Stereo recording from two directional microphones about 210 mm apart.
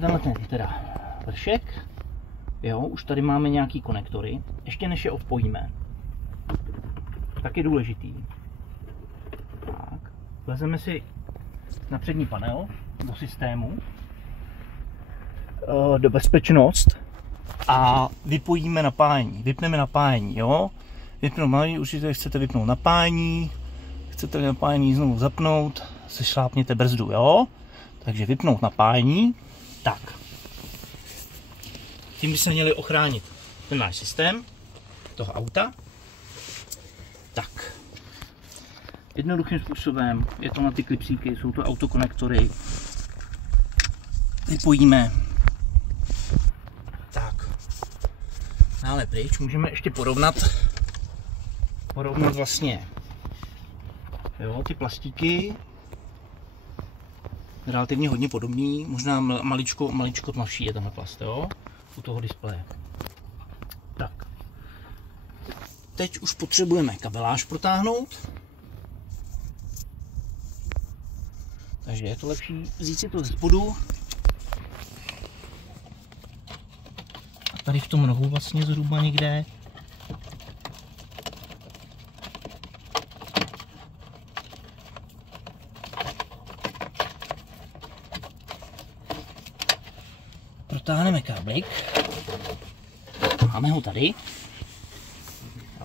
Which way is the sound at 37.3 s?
20° left (ahead or behind).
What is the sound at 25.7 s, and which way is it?
Speech, 15° left (ahead or behind).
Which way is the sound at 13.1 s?
25° left (ahead or behind).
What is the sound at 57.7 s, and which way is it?
Speech, 20° left (ahead or behind).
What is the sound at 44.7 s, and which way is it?
Speech, 50° left (ahead or behind).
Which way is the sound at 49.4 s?
15° left (ahead or behind).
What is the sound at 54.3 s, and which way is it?
Speech, 65° left (ahead or behind).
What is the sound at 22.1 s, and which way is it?
Mantra, 10° left (ahead or behind).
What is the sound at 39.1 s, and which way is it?
Speech, 50° left (ahead or behind).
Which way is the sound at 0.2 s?
30° left (ahead or behind).